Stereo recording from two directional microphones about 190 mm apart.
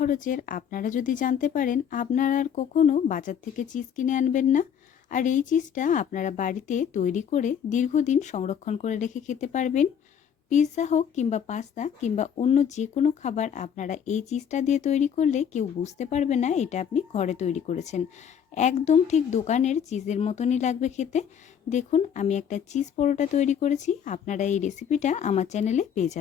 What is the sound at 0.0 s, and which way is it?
Speech, 45° left (ahead or behind).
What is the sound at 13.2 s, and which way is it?
Speech, 40° left (ahead or behind).